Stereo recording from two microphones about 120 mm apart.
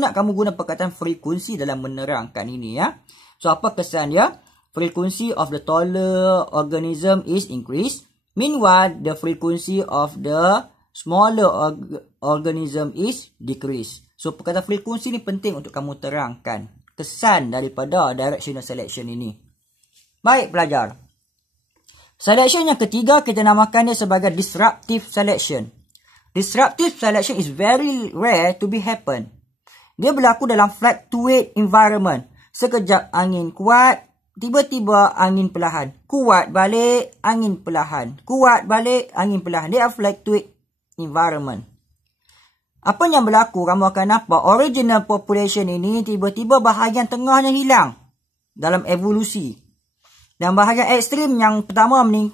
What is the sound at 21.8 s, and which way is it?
Speech, 40° left (ahead or behind).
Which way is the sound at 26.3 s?
15° left (ahead or behind).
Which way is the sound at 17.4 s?
35° left (ahead or behind).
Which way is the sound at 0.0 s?
30° left (ahead or behind).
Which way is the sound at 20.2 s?
30° left (ahead or behind).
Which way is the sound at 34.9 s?
25° left (ahead or behind).